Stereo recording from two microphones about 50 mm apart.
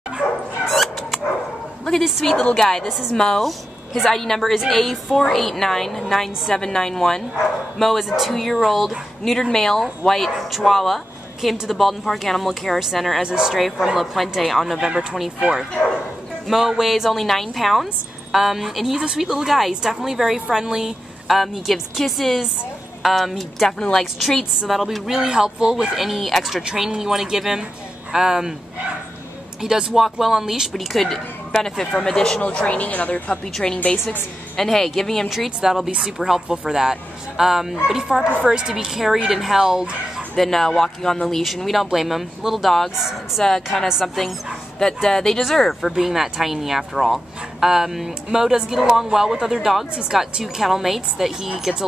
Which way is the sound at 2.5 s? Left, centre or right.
Centre.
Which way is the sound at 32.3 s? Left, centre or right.
Left.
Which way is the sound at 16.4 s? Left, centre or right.
Centre.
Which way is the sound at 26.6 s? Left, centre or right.
Centre.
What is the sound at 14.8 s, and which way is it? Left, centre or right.
Speech, right.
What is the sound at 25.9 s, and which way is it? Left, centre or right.
A woman's voice, centre.